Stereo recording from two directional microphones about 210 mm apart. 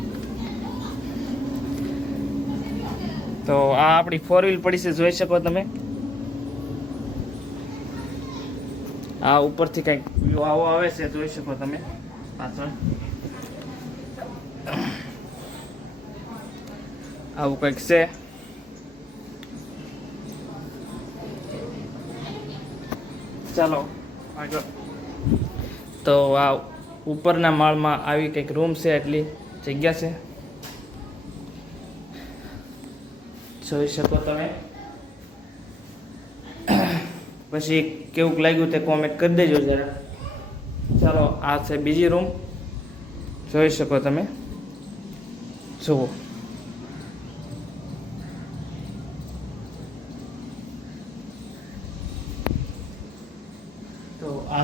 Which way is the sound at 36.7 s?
35° right (ahead or behind).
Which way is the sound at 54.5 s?
40° right (ahead or behind).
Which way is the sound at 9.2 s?
25° left (ahead or behind).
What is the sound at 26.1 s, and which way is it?
A man's voice, 5° left (ahead or behind).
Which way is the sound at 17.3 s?
Centre (ahead or behind).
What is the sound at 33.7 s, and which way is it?
A man's voice, 5° right (ahead or behind).